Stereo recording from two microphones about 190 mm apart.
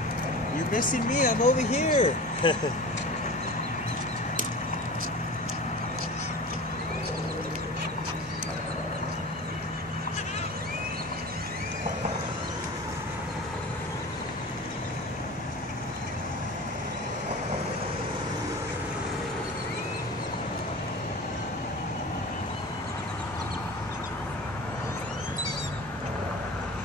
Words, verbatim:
You're missing me. I'm over here.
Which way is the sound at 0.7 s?
45° left (ahead or behind).